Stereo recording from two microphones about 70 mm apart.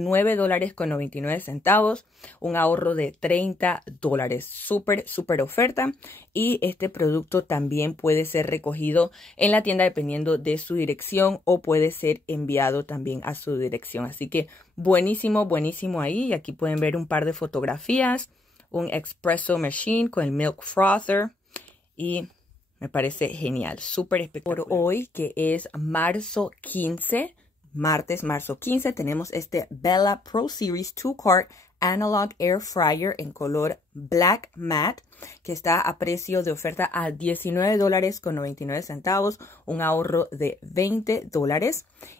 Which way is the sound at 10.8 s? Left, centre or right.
Left.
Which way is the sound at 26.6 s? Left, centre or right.
Left.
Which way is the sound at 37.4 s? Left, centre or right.
Left.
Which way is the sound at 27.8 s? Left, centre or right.
Left.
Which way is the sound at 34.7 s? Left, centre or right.
Left.